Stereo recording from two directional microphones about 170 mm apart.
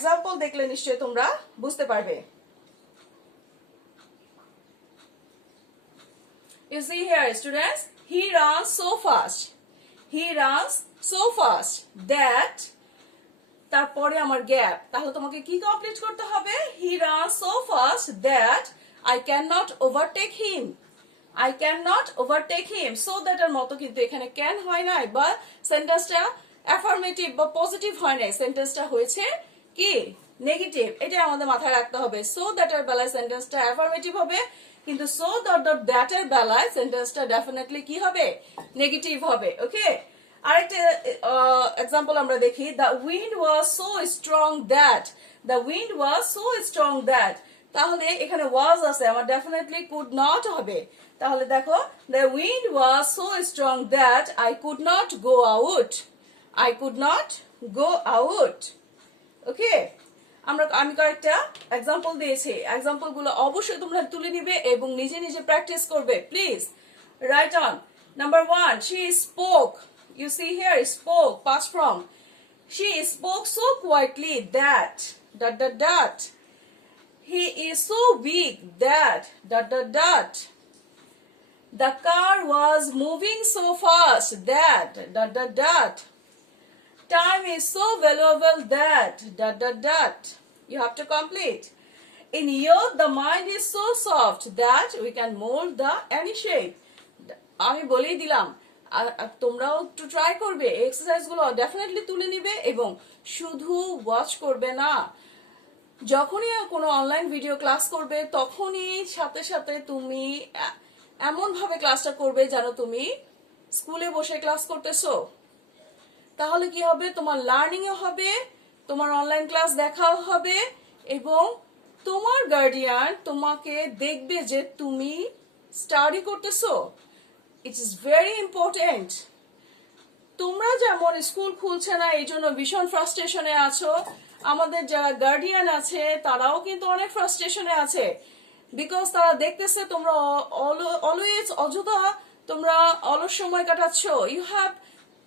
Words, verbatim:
Example দেখলে নিশ্চয়ই তোমরা বুঝতে পারবে। You see here, students, he runs so fast. He runs so fast that তারপরে আমার গ্যাপ, তাহলে তোমাকে কি কমপ্লিট করতে হবে? He runs so fast that I cannot overtake him. I cannot overtake him. So that এর মতো কিন্তু এখানে ক্যান হয় নাই, বা সেন্টেন্সটা অ্যাফার্মেটিভ বা পজিটিভ হয় নাই, সেন্টেন্সটা হয়েছে কি নেগেটিভ। এটা আমাদের মাথায় রাখতে হবে। সো দ্যাট এর বেলায় সেন্টেন্সটা অ্যাফার্মেটিভ হবে, কিন্তু সো ডট ডট দ্যাট এর বেলায় সেন্টেন্সটা ডেফিনেটলি কি হবে? নেগেটিভ হবে। ওকে, আরেকটা এক্সাম্পল আমরা দেখি। The wind was so strong that, the wind was so strong that, তাহলে এখানে ওয়াজ আছে, আমার ডেফিনেটলি কুড নট হবে। তাহলে দেখো, the wind was so strong that I could not go out, I could not go out. ওকে, আমরা আমি কয়েকটা এক্সাম্পল দিয়েছি, এক্সাম্পল গুলো অবশ্যই তোমরা তুলে নিবে এবং নিজে নিজে প্র্যাকটিস করবে। Please write on. Number one, she spoke. You see here, spoke past from. She spoke so quietly that dot dot dot. He is so weak that dot dot dot. The car was moving so fast that dot dot dot. Time is so valuable that dot dot dot. You have to complete. In youth, the mind is so soft that we can mold the any shape. আমি বলেই দিলাম, তোমরাও একটু try করবে, exercise গুলো definitely তুলে নিবে এবং শুধু ওয়াচ করবে না। যখনই কোনো অনলাইন ভিডিও ক্লাস করবে তখনই সাথে সাথে তুমি এমন ভাবে ক্লাসটা করবে যেন তুমি স্কুলে বসে ক্লাস করতেছো। তাহলে কি হবে? তোমার লার্নিং ও হবে, তোমার অনলাইন ক্লাস দেখাও হবে এবং তোমার গার্ডিয়ান তোমাকে দেখবে যে তুমি স্টাডি করতেছো। It is very important. তোমরা যেমন স্কুল খুলছে না এই জন্য ভীষণ ফ্রাস্ট্রেশনে আছো, আমাদের যারা গার্ডিয়ান আছে তারাও কিন্তু অনেক ফ্রাস্ট্রেশনে আছে, বিকজ তারা দেখতেছে তোমরা অলওয়েজ অযথা তোমরা অলস সময় কাটাচ্ছ। You have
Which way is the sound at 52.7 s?
25° right (ahead or behind).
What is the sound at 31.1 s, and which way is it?
A woman's voice, 35° right (ahead or behind).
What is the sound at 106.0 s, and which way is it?
A woman's voice, 25° right (ahead or behind).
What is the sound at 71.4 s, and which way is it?
A woman's voice, 30° right (ahead or behind).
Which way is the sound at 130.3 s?
30° right (ahead or behind).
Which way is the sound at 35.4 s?
30° right (ahead or behind).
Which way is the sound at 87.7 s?
30° right (ahead or behind).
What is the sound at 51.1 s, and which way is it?
A woman's voice, 15° right (ahead or behind).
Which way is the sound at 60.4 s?
30° right (ahead or behind).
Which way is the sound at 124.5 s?
30° right (ahead or behind).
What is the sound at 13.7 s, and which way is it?
A woman's voice, 30° right (ahead or behind).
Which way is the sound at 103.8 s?
30° right (ahead or behind).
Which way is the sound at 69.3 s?
30° right (ahead or behind).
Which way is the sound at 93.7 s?
30° right (ahead or behind).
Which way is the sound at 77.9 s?
30° right (ahead or behind).